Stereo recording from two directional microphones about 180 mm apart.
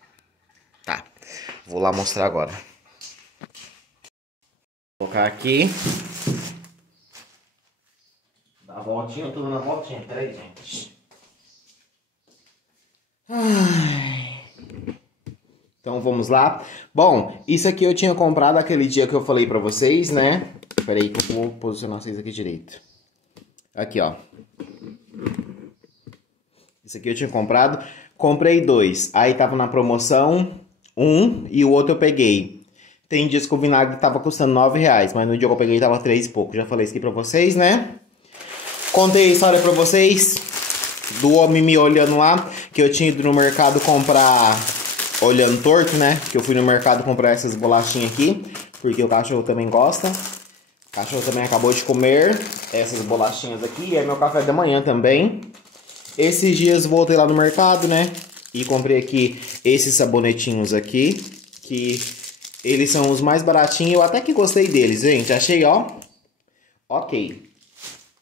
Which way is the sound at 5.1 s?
65° right (ahead or behind).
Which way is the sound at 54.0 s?
20° left (ahead or behind).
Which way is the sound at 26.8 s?
40° left (ahead or behind).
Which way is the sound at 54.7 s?
30° left (ahead or behind).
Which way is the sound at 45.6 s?
45° left (ahead or behind).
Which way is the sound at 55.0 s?
45° left (ahead or behind).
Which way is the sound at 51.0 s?
45° left (ahead or behind).